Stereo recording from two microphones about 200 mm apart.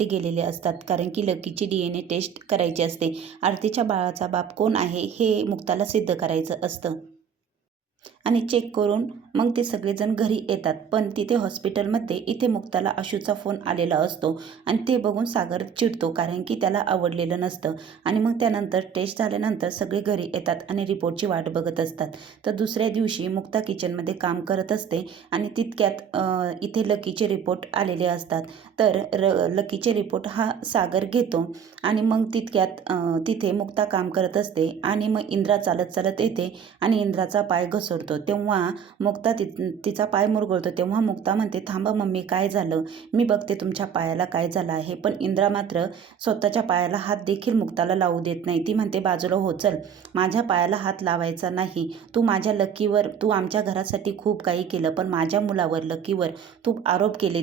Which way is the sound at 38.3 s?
25° right (ahead or behind).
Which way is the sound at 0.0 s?
30° right (ahead or behind).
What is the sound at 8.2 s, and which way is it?
Speech, 25° right (ahead or behind).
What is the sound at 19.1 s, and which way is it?
Speech, 25° right (ahead or behind).